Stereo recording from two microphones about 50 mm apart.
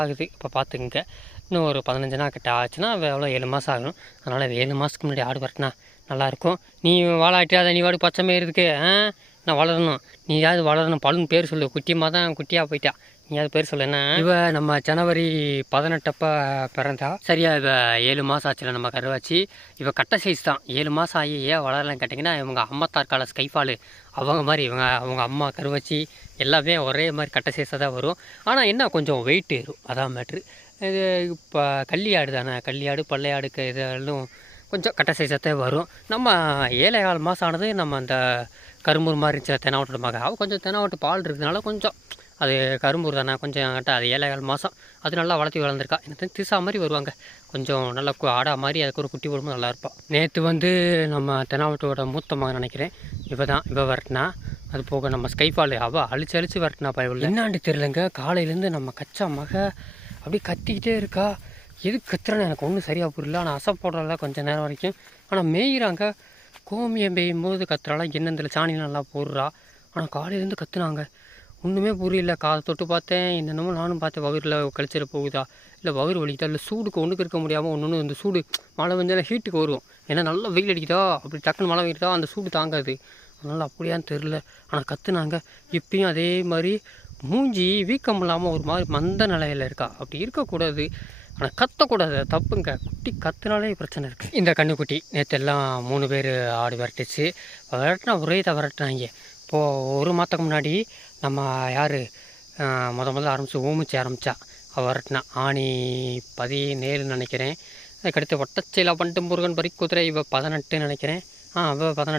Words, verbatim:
ஆகுது. இப்போ பார்த்துக்குங்க, இன்னும் ஒரு பதினஞ்சு நாள் கிட்ட ஆச்சுன்னா எவ்வளோ ஏழு மாதம் ஆகணும். அதனால் ஏழு மாதத்துக்கு முன்னாடி ஆடு வரட்டினா நல்லாயிருக்கும். நீ வாழாட்டியாத நீ வாடு பச்சை மாரி இருக்கு. நான் வளரணும், நீ யாவது வளரணும். பழுன்னு பேர் சொல்லு. குட்டியமாக தான் குட்டியாக போயிட்டா, நீ யாவது பேர் சொல்லு. என்ன இவ நம்ம ஜனவரி பதினெட்டப்போ பிறந்தா, சரியா இவ ஏழு மாதம் ஆச்சுல நம்ம கருவாச்சி. இவ கட்டை சைஸ் தான். ஏழு மாதம் ஆகி ஏன் வளரலான்னு கேட்டிங்கன்னா, இவங்க அம்மத்தார் கால ஸ்கைஃபாலு அவங்க மாதிரி இவங்க அவங்க அம்மா கருவாச்சி எல்லாமே ஒரே மாதிரி கட்டை சைஸாக தான் வரும். ஆனால் என்ன கொஞ்சம் வெயிட் ஏறும், அதான் மேட்ரு. இது இப்போ கள்ளியாடு தானே, கள்ளியாடு பள்ளையாடுக்கு இதெல்லாம் கொஞ்சம் கட்டை சைஸாகத்தே வரும். நம்ம ஏழை கால் மாதம் ஆனது நம்ம அந்த கரும்பூர் மாதிரி இருந்துச்சு தெனாவட்டோட மக. அவள் கொஞ்சம் தெனாவட்டு பால் இருக்கிறதுனால கொஞ்சம் அது கரும்பூர் தானே கொஞ்சம் கட்ட அது ஏழை கால் மாதம் அது நல்லா வளர்த்தி வளர்ந்துருக்கா. எனக்கு திசா மாதிரி வருவாங்க, கொஞ்சம் நல்லா ஆடா மாதிரி. அதுக்கு ஒரு குட்டி போடும்போது நல்லா இருப்பாள். நேற்று வந்து நம்ம தெனாவட்டோட மூத்த மகன் நினைக்கிறேன் இவ தான் இவ வரட்டினா. அது போக நம்ம ஸ்கைஃபாலு அவள் அழிச்சு அழிச்சு வரட்டினா பயவில் என்னாண்டு தெரிலங்க. காலையிலேருந்து நம்ம கச்சா மக அப்படியே கத்திக்கிட்டே இருக்கா. எது கத்துறேன்னு எனக்கு ஒன்றும் சரியாக புரியல. ஆனால் அசை போடுறதா கொஞ்சம் நேரம் வரைக்கும். ஆனால் மேய்கிறாங்க, கோமியம் மேயும் போது கத்துறாலாம் என்னந்தில் சாணியில் நல்லா போடுறா. ஆனால் காலையிலேருந்து கத்துனாங்க, ஒன்றுமே புரியல. காதை தொட்டு பார்த்தேன், என்னென்னமோ நானும் பார்த்தேன். வயிறில் கழிச்சிட போகுதா இல்லை வயிறு வலிக்குதா இல்லை சூடுக்கு ஒன்றுக்கு இருக்க முடியாமல் ஒன்று ஒன்று இந்த சூடு மழை வந்தாலும் ஹீட்டுக்கு வரும். ஏன்னா நல்லா வெயில் அடிக்குதா, அப்படி டக்குன்னு மழை வெயிட்டா அந்த சூடு தாங்காது. அதனால் அப்படியான்னு தெரில. ஆனால் கத்துனாங்க. இப்பயும் அதே மாதிரி மூஞ்சி வீக்கம் இல்லாமல் ஒரு மாதிரி மந்த நிலையில் இருக்கா. அப்படி இருக்கக்கூடாது, ஆனால் கத்தக்கூடாது, தப்புங்க. குட்டி கத்துனாலே பிரச்சனை இருக்குது. இந்த கண்ணுக்குட்டி நேற்று எல்லாம் மூணு பேர் ஆடு விரட்டிச்சு. விரட்டினா ஒரே தான் விரட்டினாங்க. இப்போது ஒரு மாதத்துக்கு முன்னாடி நம்ம யார் முத முதல்ல ஆரம்பித்து ஓமிச்சு ஆரம்பித்தா அவள் விரட்டினா ஆணி பதினேழுன்னு நினைக்கிறேன். அதுக்கடுத்து ஒட்டச்சையில் பண்ணிட்டு முருகன் பறி குதிரை இவள் பதினெட்டுன்னு நினைக்கிறேன். ஆ அவள் பதினெட்டு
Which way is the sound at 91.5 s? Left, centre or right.
Left.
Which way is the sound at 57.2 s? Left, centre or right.
Left.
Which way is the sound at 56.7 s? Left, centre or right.
Centre.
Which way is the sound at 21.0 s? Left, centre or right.
Left.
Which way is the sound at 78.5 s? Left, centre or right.
Left.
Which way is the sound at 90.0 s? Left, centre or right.
Left.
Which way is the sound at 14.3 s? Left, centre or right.
Left.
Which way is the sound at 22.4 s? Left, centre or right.
Centre.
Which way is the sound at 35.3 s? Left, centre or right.
Left.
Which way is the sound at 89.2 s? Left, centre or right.
Left.